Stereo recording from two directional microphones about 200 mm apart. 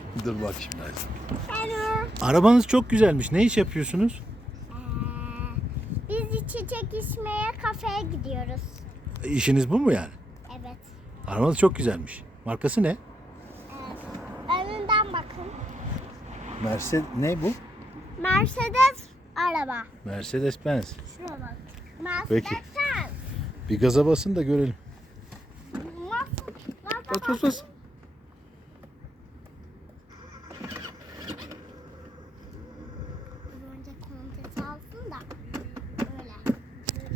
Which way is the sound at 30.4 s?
15° right (ahead or behind).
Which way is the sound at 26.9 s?
Centre (ahead or behind).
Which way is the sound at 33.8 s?
15° right (ahead or behind).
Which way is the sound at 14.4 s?
25° right (ahead or behind).